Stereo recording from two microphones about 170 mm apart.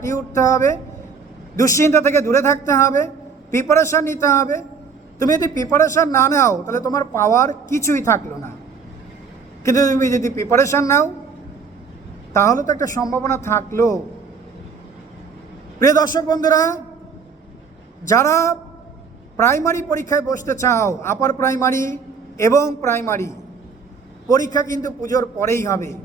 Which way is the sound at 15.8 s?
20° left (ahead or behind).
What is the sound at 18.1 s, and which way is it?
A man's voice, 15° left (ahead or behind).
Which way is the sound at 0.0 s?
20° left (ahead or behind).